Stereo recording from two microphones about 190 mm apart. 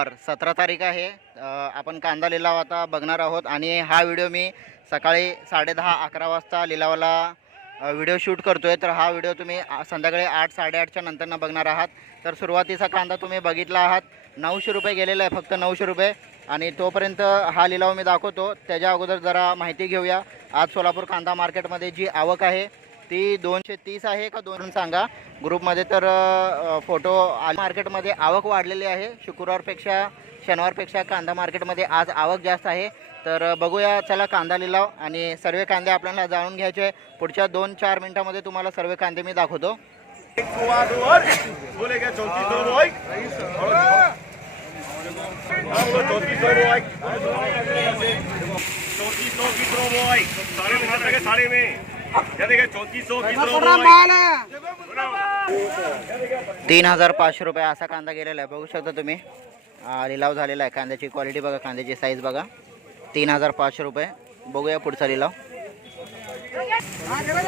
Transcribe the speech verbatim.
सतरा तारीख आहे. आपण कांदा लिलाव आता बघणार आहोत आणि हा व्हिडिओ मी सकाळी साडे दहा अकरा वाजता लिलावाला व्हिडिओ शूट करतोय. तर हा व्हिडिओ तुम्ही संध्याकाळी आठ साडेआठच्या नंतरनं बघणार आहात. तर सुरुवातीचा कांदा तुम्ही बघितला आहात, नऊशे रुपये गेलेला आहे, फक्त नऊशे रुपये. आणि तोपर्यंत हा लिलाव मी दाखवतो. त्याच्या अगोदर जरा माहिती घेऊया. आज सोलापूर कांदा मार्केटमध्ये जी आवक आहे ती दोनशे तीस आहे का दोन सांगा ग्रुपमध्ये. तर फोटो मार्केटमध्ये आवक वाढलेली आहे. शुक्रवारपेक्षा शनिवारपेक्षा कांदा मार्केटमध्ये आज आवक जास्त आहे. तर बघूया चला कांदा लिलाव आणि सर्व कांदे आपल्याला जाणून घ्यायचे. पुढच्या दोन चार मिनिटांमध्ये तुम्हाला सर्व कांदे मी दाखवतो. तीन हजार पाचशे रुपये असा कांदा गेलेला आहे. बघू शकता तुम्ही लिलाव झालेला आहे. कांद्याची क्वालिटी बघा, कांद्याची साईज बघा. तीन हजार पाचशे रुपये. बघूया पुढचा लिलाव.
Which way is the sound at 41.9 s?
10° left (ahead or behind).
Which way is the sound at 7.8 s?
35° right (ahead or behind).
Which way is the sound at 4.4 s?
10° right (ahead or behind).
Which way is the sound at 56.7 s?
30° right (ahead or behind).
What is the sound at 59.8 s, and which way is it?
Speech, 45° right (ahead or behind).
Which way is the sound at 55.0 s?
5° right (ahead or behind).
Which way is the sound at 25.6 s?
20° right (ahead or behind).